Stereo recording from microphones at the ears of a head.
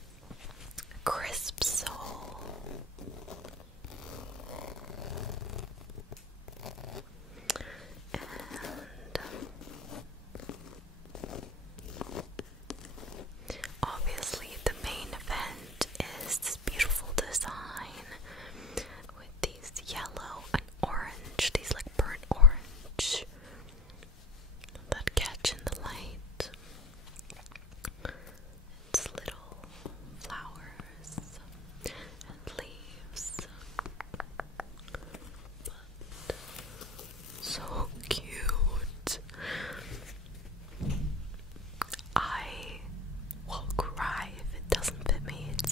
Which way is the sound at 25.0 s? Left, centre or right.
Centre.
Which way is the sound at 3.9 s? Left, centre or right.
Left.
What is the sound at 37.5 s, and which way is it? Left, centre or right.
Whispering, centre.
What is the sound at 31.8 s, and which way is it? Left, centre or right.
Whispering, centre.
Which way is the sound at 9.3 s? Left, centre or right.
Left.